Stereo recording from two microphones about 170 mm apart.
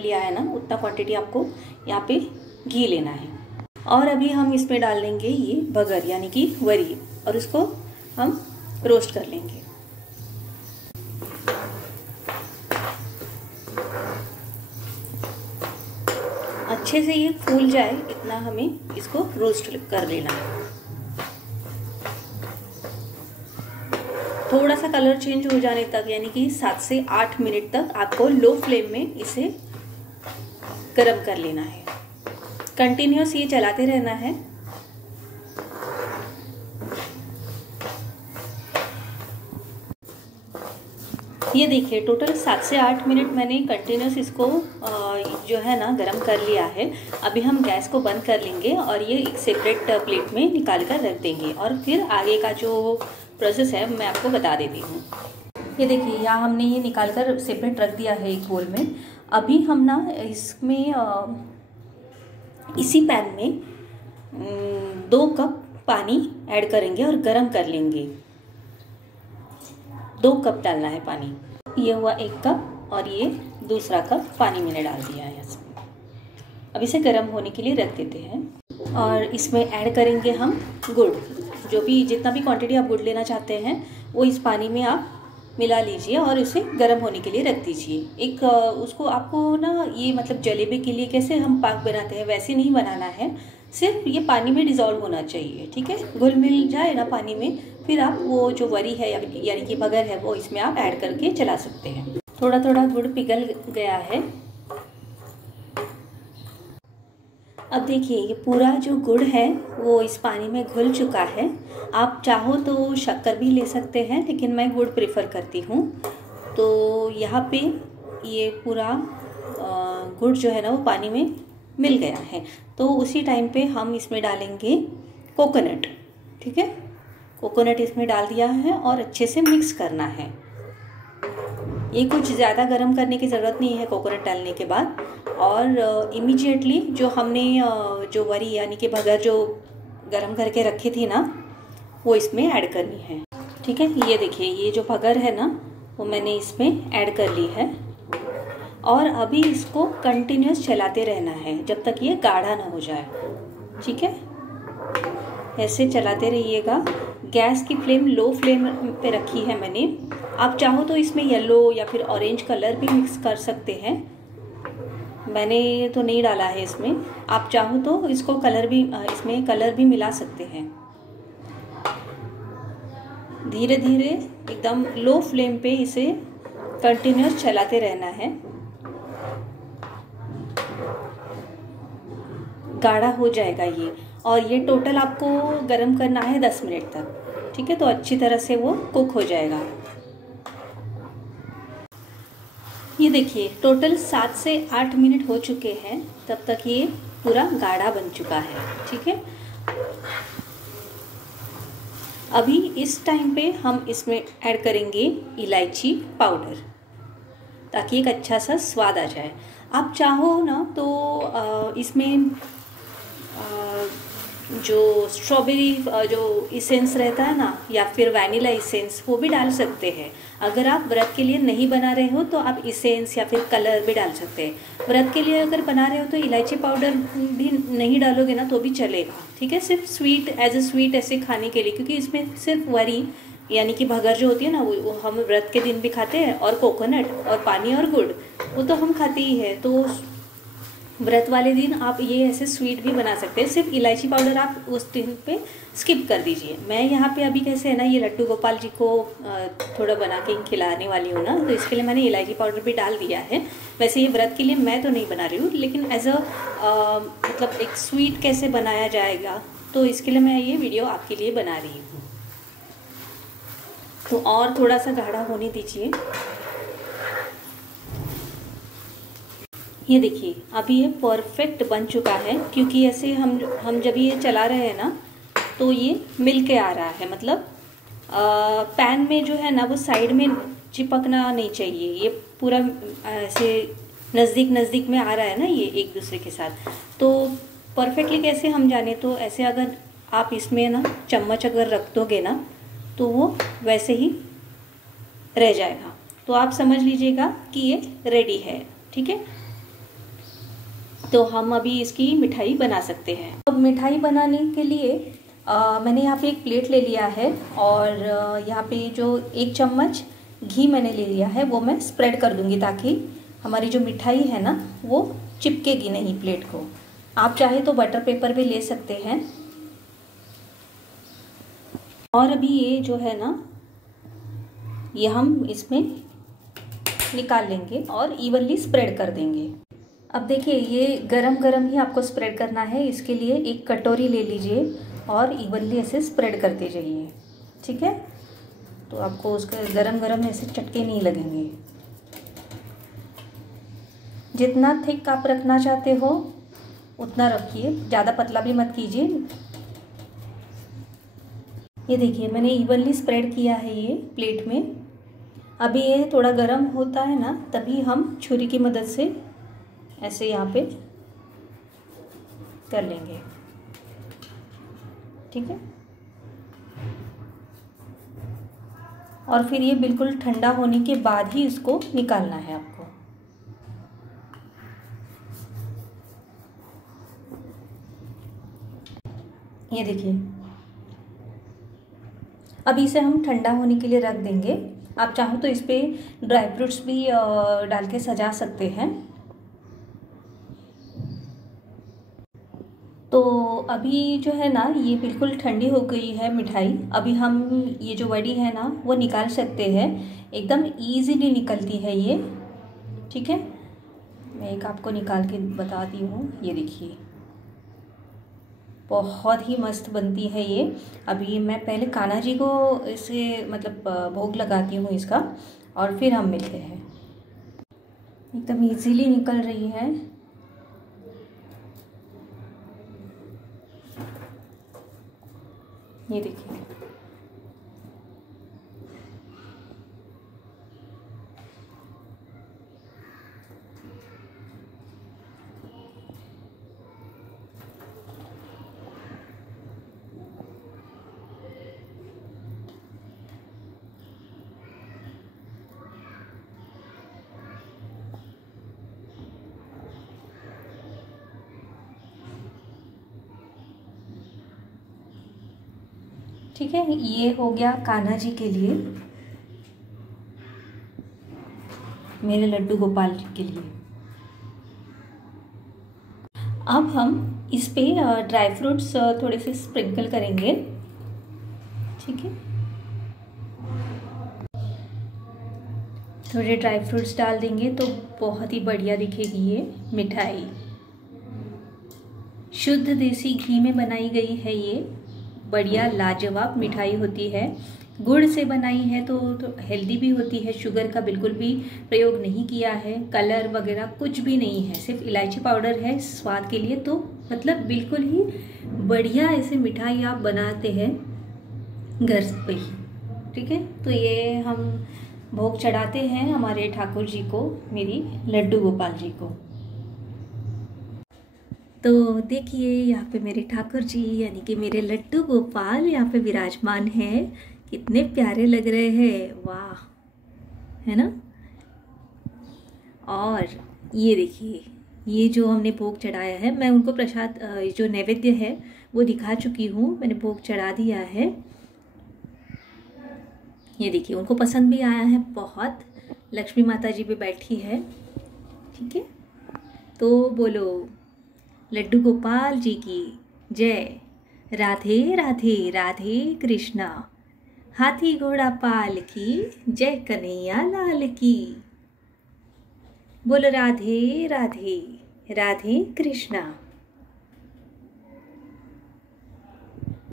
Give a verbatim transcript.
लिया है ना उतना क्वांटिटी आपको यहाँ पे घी लेना है। और अभी हम इसमें डाल देंगे ये बगर यानी कि वरी और इसको हम रोस्ट कर लेंगे। अच्छे से ये फूल जाए इतना हमें इसको रोस्ट कर लेना है। थोड़ा सा कलर चेंज हो जाने तक यानी कि सात से आठ मिनट तक आपको लो फ्लेम में इसे गरम कर लेना है। कंटिन्यूअस ये चलाते रहना है। ये देखिए टोटल सात से आठ मिनट मैंने कंटिन्यूअस इसको जो है ना गरम कर लिया है। अभी हम गैस को बंद कर लेंगे और ये एक सेपरेट प्लेट में निकाल कर रख देंगे और फिर आगे का जो प्रोसेस है मैं आपको बता देती हूँ। ये देखिए यहाँ हमने ये निकाल कर सेपरेट रख दिया है एक बोल में। अभी हम ना इसमें आ, इसी पैन में दो कप पानी ऐड करेंगे और गरम कर लेंगे। दो कप डालना है पानी। ये हुआ एक कप और ये दूसरा कप पानी मैंने डाल दिया है इसमें। अब इसे गरम होने के लिए रख देते हैं और इसमें ऐड करेंगे हम गुड़। जो भी जितना भी क्वांटिटी आप गुड़ लेना चाहते हैं वो इस पानी में आप मिला लीजिए और इसे गर्म होने के लिए रख दीजिए। एक उसको आपको ना ये मतलब जलेबी के लिए कैसे हम पाक बनाते हैं वैसे नहीं बनाना है, सिर्फ ये पानी में डिज़ोल्व होना चाहिए। ठीक है, घुल मिल जाए ना पानी में, फिर आप वो जो वरी है यानी कि बगर है वो इसमें आप ऐड करके चला सकते हैं। थोड़ा थोड़ा गुड़ पिघल गया है। अब देखिए ये पूरा जो गुड़ है वो इस पानी में घुल चुका है। आप चाहो तो शक्कर भी ले सकते हैं लेकिन मैं गुड़ प्रेफर करती हूँ। तो यहाँ पे ये पूरा गुड़ जो है ना वो पानी में मिल गया है। तो उसी टाइम पे हम इसमें डालेंगे कोकोनट। ठीक है, कोकोनट इसमें डाल दिया है और अच्छे से मिक्स करना है। ये कुछ ज़्यादा गर्म करने की ज़रूरत नहीं है कोकोनट डालने के बाद। और इमीडिएटली जो हमने जो वरी यानी कि बगर जो गरम करके रखी थी ना वो इसमें ऐड करनी है। ठीक है, ये देखिए ये जो बगर है ना वो मैंने इसमें ऐड कर ली है और अभी इसको कंटिन्यूस चलाते रहना है जब तक ये गाढ़ा ना हो जाए। ठीक है, ऐसे चलाते रहिएगा। गैस की फ्लेम लो फ्लेम पे रखी है मैंने। आप चाहो तो इसमें येलो या फिर ऑरेंज कलर भी मिक्स कर सकते हैं। मैंने तो नहीं डाला है इसमें, आप चाहो तो इसको कलर भी इसमें कलर भी मिला सकते हैं। धीरे धीरे एकदम लो फ्लेम पे इसे कंटिन्यूस चलाते रहना है। गाढ़ा हो जाएगा ये। और ये टोटल आपको गरम करना है दस मिनट तक। ठीक है, तो अच्छी तरह से वो कुक हो जाएगा। ये देखिए टोटल सात से आठ मिनट हो चुके हैं, तब तक ये पूरा गाढ़ा बन चुका है। ठीक है, अभी इस टाइम पे हम इसमें ऐड करेंगे इलायची पाउडर ताकि एक अच्छा सा स्वाद आ जाए। आप चाहो ना तो इसमें जो स्ट्रॉबेरी जो इसेंस रहता है ना या फिर वैनिला इसेंस वो भी डाल सकते हैं। अगर आप व्रत के लिए नहीं बना रहे हो तो आप इसेंस या फिर कलर भी डाल सकते हैं। व्रत के लिए अगर बना रहे हो तो इलायची पाउडर भी नहीं डालोगे ना तो भी चलेगा। ठीक है, सिर्फ स्वीट एज ए स्वीट ऐसे खाने के लिए, क्योंकि इसमें सिर्फ वरी यानी कि भगर जो होती है ना वो, वो हम व्रत के दिन भी खाते हैं और कोकोनट और पानी और गुड़ वो तो हम खाते ही है। तो व्रत वाले दिन आप ये ऐसे स्वीट भी बना सकते हैं। सिर्फ इलायची पाउडर आप उस दिन पे स्किप कर दीजिए। मैं यहाँ पे अभी कैसे है ना ये लड्डू गोपाल जी को थोड़ा बना के खिलाने वाली हूँ ना, तो इसके लिए मैंने इलायची पाउडर भी डाल दिया है। वैसे ये व्रत के लिए मैं तो नहीं बना रही हूँ, लेकिन एज अ मतलब एक स्वीट कैसे बनाया जाएगा तो इसके लिए मैं ये वीडियो आपके लिए बना रही हूँ। तो और थोड़ा सा गाढ़ा होने दीजिए। ये देखिए अभी ये परफेक्ट बन चुका है, क्योंकि ऐसे हम हम जब ये चला रहे हैं ना तो ये मिल के आ रहा है। मतलब आ, पैन में जो है ना वो साइड में चिपकना नहीं चाहिए। ये पूरा ऐसे नज़दीक नज़दीक में आ रहा है ना ये एक दूसरे के साथ। तो परफेक्टली कैसे हम जाने, तो ऐसे अगर आप इसमें ना चम्मच अगर रख दोगे ना तो वो वैसे ही रह जाएगा। तो आप समझ लीजिएगा कि ये रेडी है। ठीक है, तो हम अभी इसकी मिठाई बना सकते हैं। अब मिठाई बनाने के लिए आ, मैंने यहाँ पे एक प्लेट ले लिया है और यहाँ पे जो एक चम्मच घी मैंने ले लिया है वो मैं स्प्रेड कर दूँगी ताकि हमारी जो मिठाई है ना वो चिपकेगी नहीं प्लेट को। आप चाहे तो बटर पेपर भी ले सकते हैं। और अभी ये जो है ना ये हम इसमें निकाल लेंगे और इवनली स्प्रेड कर देंगे। अब देखिए ये गरम गरम ही आपको स्प्रेड करना है, इसके लिए एक कटोरी ले लीजिए और इवनली ऐसे स्प्रेड करते जाइए। ठीक है, तो आपको उसके गरम गरम ऐसे चटके नहीं लगेंगे। जितना थिक आप रखना चाहते हो उतना रखिए, ज़्यादा पतला भी मत कीजिए। ये देखिए मैंने इवनली स्प्रेड किया है ये प्लेट में। अभी ये थोड़ा गरम होता है ना तभी हम छुरी की मदद से ऐसे यहाँ पे कर लेंगे। ठीक है, और फिर ये बिल्कुल ठंडा होने के बाद ही इसको निकालना है आपको। ये देखिए अब इसे हम ठंडा होने के लिए रख देंगे। आप चाहो तो इस पर ड्राई फ्रूट्स भी डाल के सजा सकते हैं। तो अभी जो है ना ये बिल्कुल ठंडी हो गई है मिठाई। अभी हम ये जो वड़ी है ना वो निकाल सकते हैं, एकदम इजीली निकलती है ये। ठीक है, मैं एक आपको निकाल के बताती हूँ। ये देखिए बहुत ही मस्त बनती है ये। अभी मैं पहले कान्हा जी को इसे मतलब भोग लगाती हूँ इसका और फिर हम मिलते हैं। एकदम इजीली निकल रही है। ये देखिए ठीक है, ये हो गया कान्हा जी के लिए, मेरे लड्डू गोपाल जी के लिए। अब हम इस पे ड्राई फ्रूट्स थोड़े से स्प्रिंकल करेंगे। ठीक है, थोड़े ड्राई फ्रूट्स डाल देंगे तो बहुत ही बढ़िया दिखेगी ये मिठाई। शुद्ध देसी घी में बनाई गई है ये, बढ़िया लाजवाब मिठाई होती है। गुड़ से बनाई है तो, तो हेल्दी भी होती है, शुगर का बिल्कुल भी प्रयोग नहीं किया है, कलर वगैरह कुछ भी नहीं है, सिर्फ इलायची पाउडर है स्वाद के लिए। तो मतलब बिल्कुल ही बढ़िया ऐसे मिठाई आप बनाते हैं घर पे ही। ठीक है, तो ये हम भोग चढ़ाते हैं हमारे ठाकुर जी को, मेरी लड्डू गोपाल जी को। तो देखिए यहाँ पे मेरे ठाकुर जी यानी कि मेरे लड्डू गोपाल यहाँ पे विराजमान हैं। कितने प्यारे लग रहे हैं, वाह, है ना। और ये देखिए ये जो हमने भोग चढ़ाया है, मैं उनको प्रसाद जो नैवेद्य है वो दिखा चुकी हूँ, मैंने भोग चढ़ा दिया है। ये देखिए उनको पसंद भी आया है बहुत। लक्ष्मी माता जी भी बैठी है। ठीक है, तो बोलो लड्डू गोपाल जी की जय। राधे राधे राधे कृष्णा। हाथी घोड़ा पाल की जय, कन्हैया लाल की। बोलो राधे राधे राधे कृष्णा।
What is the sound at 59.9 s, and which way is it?
A woman's voice, centre (ahead or behind).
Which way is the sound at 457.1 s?
10° left (ahead or behind).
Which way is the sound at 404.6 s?
15° left (ahead or behind).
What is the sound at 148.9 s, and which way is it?
A woman's voice, 5° left (ahead or behind).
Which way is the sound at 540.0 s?
5° left (ahead or behind).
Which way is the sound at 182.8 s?
5° left (ahead or behind).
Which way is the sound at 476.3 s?
10° left (ahead or behind).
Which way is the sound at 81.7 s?
5° left (ahead or behind).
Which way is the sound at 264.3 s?
10° left (ahead or behind).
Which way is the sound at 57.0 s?
5° left (ahead or behind).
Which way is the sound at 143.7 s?
Centre (ahead or behind).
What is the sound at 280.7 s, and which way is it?
A woman's voice, 5° left (ahead or behind).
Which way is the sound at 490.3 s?
5° left (ahead or behind).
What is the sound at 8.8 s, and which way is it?
A woman's voice, centre (ahead or behind).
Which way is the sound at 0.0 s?
5° left (ahead or behind).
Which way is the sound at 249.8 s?
10° left (ahead or behind).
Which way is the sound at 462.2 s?
10° left (ahead or behind).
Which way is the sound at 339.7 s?
10° left (ahead or behind).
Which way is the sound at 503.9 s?
5° left (ahead or behind).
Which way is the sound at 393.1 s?
5° left (ahead or behind).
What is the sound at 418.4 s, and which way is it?
A woman's voice, centre (ahead or behind).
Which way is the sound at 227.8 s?
10° left (ahead or behind).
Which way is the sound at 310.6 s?
10° left (ahead or behind).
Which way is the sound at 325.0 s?
5° left (ahead or behind).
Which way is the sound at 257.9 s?
10° left (ahead or behind).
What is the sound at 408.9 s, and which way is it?
A woman's voice, 5° left (ahead or behind).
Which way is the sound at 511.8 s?
5° left (ahead or behind).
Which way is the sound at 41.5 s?
Centre (ahead or behind).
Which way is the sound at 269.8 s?
Centre (ahead or behind).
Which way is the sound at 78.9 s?
5° left (ahead or behind).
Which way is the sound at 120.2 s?
Centre (ahead or behind).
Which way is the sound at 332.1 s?
10° left (ahead or behind).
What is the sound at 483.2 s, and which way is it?
A woman's voice, 5° left (ahead or behind).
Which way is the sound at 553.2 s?
5° left (ahead or behind).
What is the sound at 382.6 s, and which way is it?
A woman's voice, 5° left (ahead or behind).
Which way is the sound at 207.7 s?
10° left (ahead or behind).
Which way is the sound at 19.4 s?
5° left (ahead or behind).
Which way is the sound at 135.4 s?
5° left (ahead or behind).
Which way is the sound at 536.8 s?
5° left (ahead or behind).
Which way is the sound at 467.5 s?
5° left (ahead or behind).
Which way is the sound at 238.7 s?
10° left (ahead or behind).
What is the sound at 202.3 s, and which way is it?
A woman's voice, 5° left (ahead or behind).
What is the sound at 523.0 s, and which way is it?
A woman's voice, 5° left (ahead or behind).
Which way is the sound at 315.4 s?
5° left (ahead or behind).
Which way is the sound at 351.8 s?
10° left (ahead or behind).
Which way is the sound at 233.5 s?
10° left (ahead or behind).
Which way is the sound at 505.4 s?
5° left (ahead or behind).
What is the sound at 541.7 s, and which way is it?
A woman's voice, 5° left (ahead or behind).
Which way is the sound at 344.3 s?
10° left (ahead or behind).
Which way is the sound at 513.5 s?
5° left (ahead or behind).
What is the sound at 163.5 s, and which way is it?
A woman's voice, 5° left (ahead or behind).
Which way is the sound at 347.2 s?
10° left (ahead or behind).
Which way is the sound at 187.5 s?
5° left (ahead or behind).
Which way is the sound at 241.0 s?
10° left (ahead or behind).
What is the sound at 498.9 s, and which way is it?
A woman's voice, 5° left (ahead or behind).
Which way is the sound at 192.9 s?
5° left (ahead or behind).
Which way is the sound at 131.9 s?
5° left (ahead or behind).